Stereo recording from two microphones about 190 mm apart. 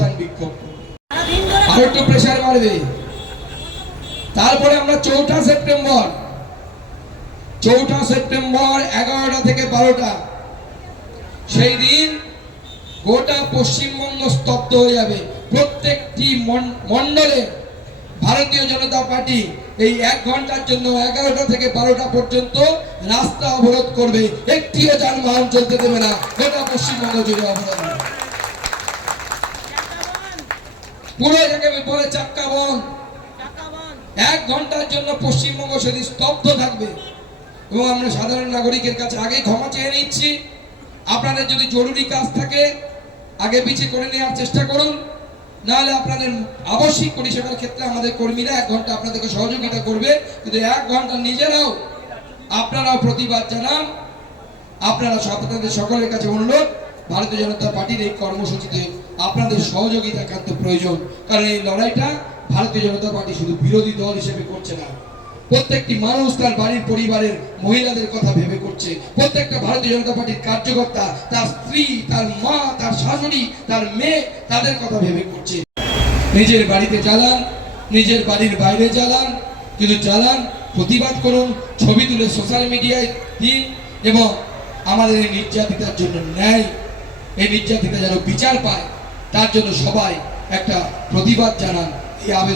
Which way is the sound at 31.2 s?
65° right (ahead or behind).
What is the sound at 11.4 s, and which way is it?
A man's voice, 60° right (ahead or behind).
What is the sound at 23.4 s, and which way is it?
A man's voice, 60° right (ahead or behind).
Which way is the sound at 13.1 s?
60° right (ahead or behind).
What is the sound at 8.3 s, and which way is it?
A man's voice, 60° right (ahead or behind).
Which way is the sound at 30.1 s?
55° right (ahead or behind).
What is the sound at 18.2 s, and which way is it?
A man's voice, 60° right (ahead or behind).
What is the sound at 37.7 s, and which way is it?
A man's voice, 65° right (ahead or behind).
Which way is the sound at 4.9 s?
60° right (ahead or behind).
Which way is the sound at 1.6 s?
60° right (ahead or behind).